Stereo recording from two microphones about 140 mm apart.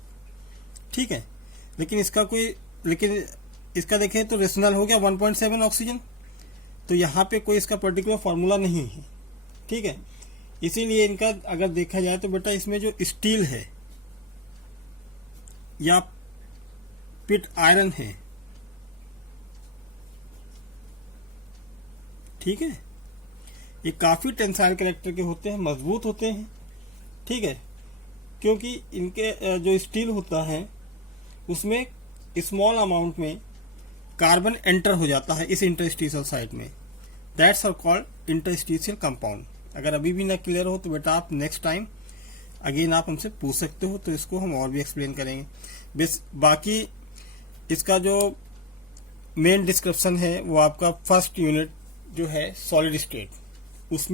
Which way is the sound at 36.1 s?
90° left.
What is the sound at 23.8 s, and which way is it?
Speech, 90° left.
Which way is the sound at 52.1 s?
90° left.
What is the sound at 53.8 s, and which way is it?
Speech, 75° left (ahead or behind).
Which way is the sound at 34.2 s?
85° left.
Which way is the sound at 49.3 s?
90° left.